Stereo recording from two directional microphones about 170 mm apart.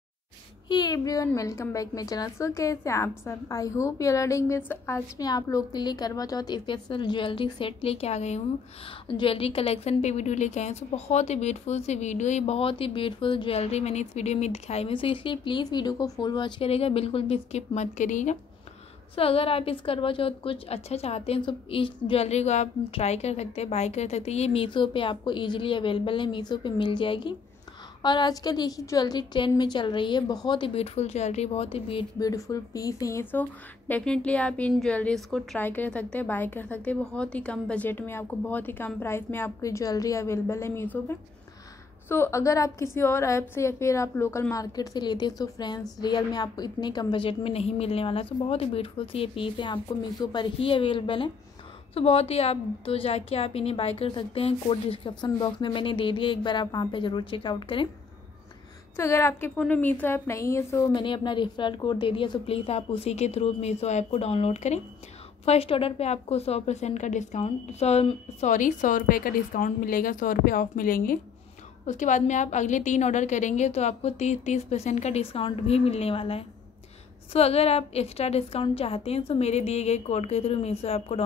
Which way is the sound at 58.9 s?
15° left (ahead or behind).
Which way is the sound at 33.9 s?
5° left (ahead or behind).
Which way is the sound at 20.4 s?
35° left (ahead or behind).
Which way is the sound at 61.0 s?
25° left (ahead or behind).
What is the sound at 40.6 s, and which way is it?
A woman's voice, 10° left (ahead or behind).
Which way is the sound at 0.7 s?
25° left (ahead or behind).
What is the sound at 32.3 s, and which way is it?
A woman's voice, 20° left (ahead or behind).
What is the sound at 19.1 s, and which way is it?
A woman's voice, 35° left (ahead or behind).